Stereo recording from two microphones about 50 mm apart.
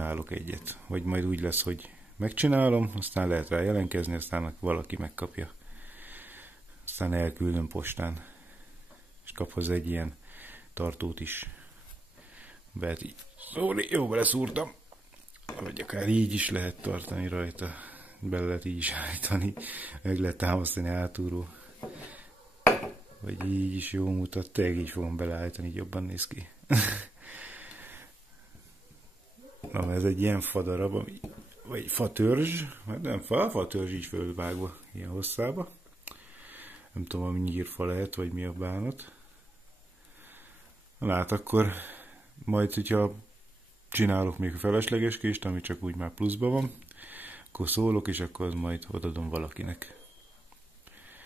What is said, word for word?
állok egyet. Vagy majd úgy lesz, hogy megcsinálom, aztán lehet rá jelentkezni, aztán valaki megkapja. Aztán elküldöm postán. És kap hozzá egy ilyen tartót is. Mert így, jó, beleszúrtam. Vagy akár így is lehet tartani rajta. Bele lehet így is állítani. Meg lehet támasztani hátulról. Vagy így is jó mutat. Tényleg így fogom beleállítani, így jobban néz ki. Na, ez egy ilyen fadarab, ami, vagy fatörzs, nem fa, fatörzs így fölvágva, ilyen hosszába. Nem tudom, ami nyírfa lehet, vagy mi a bánat. Na hát akkor majd, hogyha csinálok még a felesleges kést, ami csak úgy már pluszban van, akkor szólok, és akkor majd odadom valakinek.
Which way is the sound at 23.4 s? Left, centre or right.
Right.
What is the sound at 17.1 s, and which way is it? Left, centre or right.
Speech, right.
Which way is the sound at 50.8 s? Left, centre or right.
Right.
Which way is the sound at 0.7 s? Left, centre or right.
Right.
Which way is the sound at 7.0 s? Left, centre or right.
Right.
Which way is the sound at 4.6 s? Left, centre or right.
Right.